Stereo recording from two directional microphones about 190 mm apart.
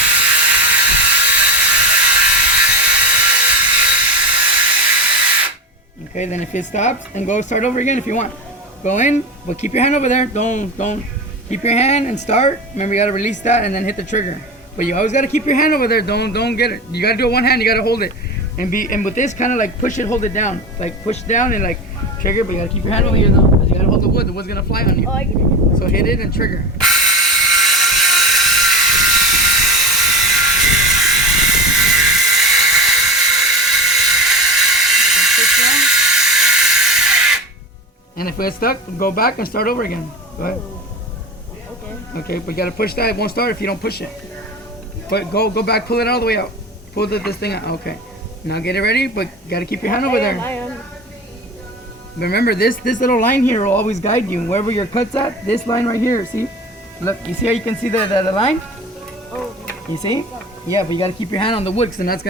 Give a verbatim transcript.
Okay, then if it stops, then go start over again if you want. Go in, but keep your hand over there. Don't, don't. Keep your hand and start. Remember, you gotta release that and then hit the trigger. But you always gotta keep your hand over there. Don't, don't get it. You gotta do it one hand. You gotta hold it, and be. And with this, kind of like push it, hold it down, like push down and like trigger. But you gotta keep your hand over here though, because you gotta hold the wood. The wood's gonna fly on you. Oh, I get it. So hit it and trigger. And if it's stuck, go back and start over again. Go ahead. Okay. Okay, but you gotta push that. It won't start if you don't push it. But go go back, pull it all the way out. Pull the, this thing out. Okay. Now get it ready, but you gotta keep your hand over there. Remember, this this little line here will always guide you. Wherever your cut's at, this line right here, see? Look, you see how you can see the, the, the line? Oh. You see? Yeah, but you gotta keep your hand on the wood, because then that's gonna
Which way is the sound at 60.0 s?
20° left (ahead or behind).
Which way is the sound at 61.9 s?
50° left (ahead or behind).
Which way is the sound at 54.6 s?
30° left (ahead or behind).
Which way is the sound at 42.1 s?
50° left (ahead or behind).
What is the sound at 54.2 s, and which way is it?
Speech, 10° left (ahead or behind).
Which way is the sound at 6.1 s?
40° left (ahead or behind).